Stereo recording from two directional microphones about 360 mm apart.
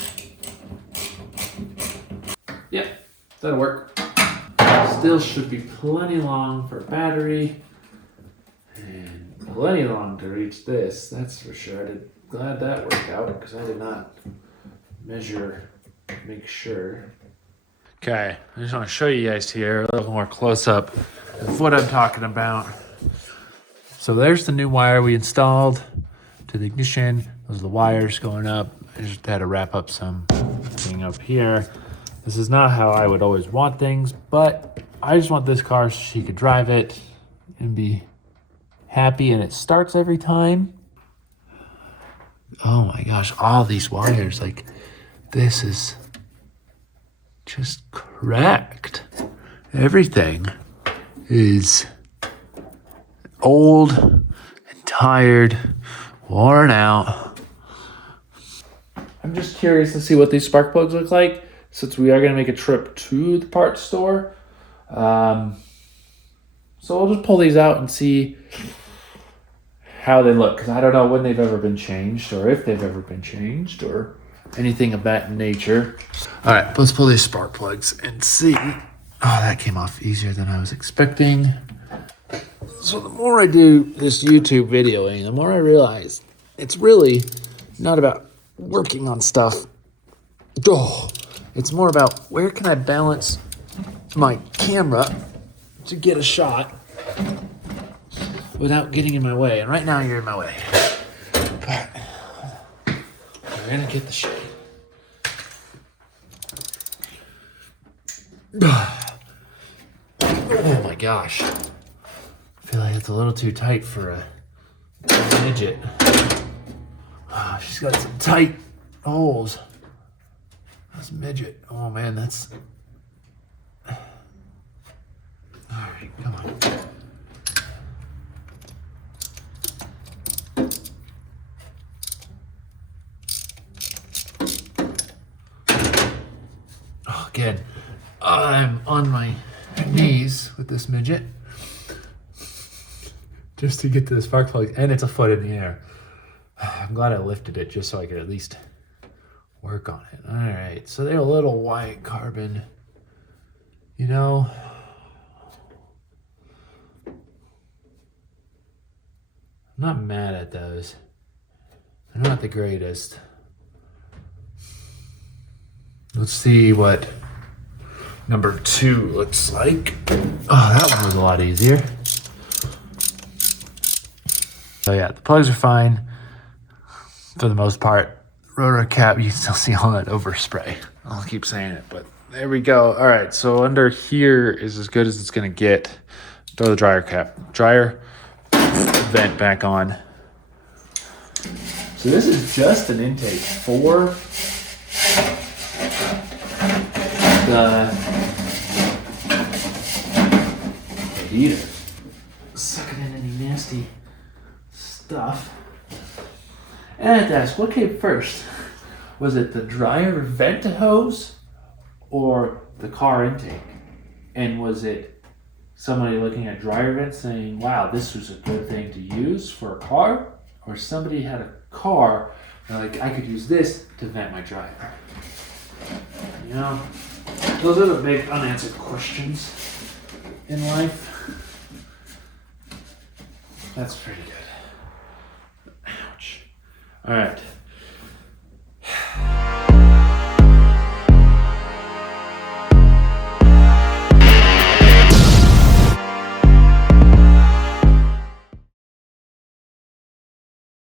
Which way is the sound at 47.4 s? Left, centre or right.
Centre.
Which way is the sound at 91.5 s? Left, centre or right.
Centre.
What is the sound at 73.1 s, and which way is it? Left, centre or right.
Speech, centre.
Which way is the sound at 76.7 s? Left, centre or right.
Centre.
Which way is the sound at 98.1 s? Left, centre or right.
Centre.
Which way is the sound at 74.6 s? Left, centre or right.
Centre.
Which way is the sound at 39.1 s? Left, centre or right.
Left.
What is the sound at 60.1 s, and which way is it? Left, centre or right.
Speech, centre.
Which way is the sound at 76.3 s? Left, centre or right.
Centre.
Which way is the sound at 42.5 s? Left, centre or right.
Centre.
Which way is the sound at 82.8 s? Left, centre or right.
Centre.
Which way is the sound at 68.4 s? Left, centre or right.
Centre.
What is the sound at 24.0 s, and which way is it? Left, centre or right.
Speech, centre.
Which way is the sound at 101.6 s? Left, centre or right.
Centre.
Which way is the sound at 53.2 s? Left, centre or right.
Centre.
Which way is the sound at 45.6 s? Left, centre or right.
Centre.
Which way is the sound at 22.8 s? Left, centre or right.
Centre.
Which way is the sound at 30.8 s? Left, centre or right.
Centre.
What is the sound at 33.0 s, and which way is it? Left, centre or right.
Speech, centre.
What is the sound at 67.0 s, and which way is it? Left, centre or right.
Speech, centre.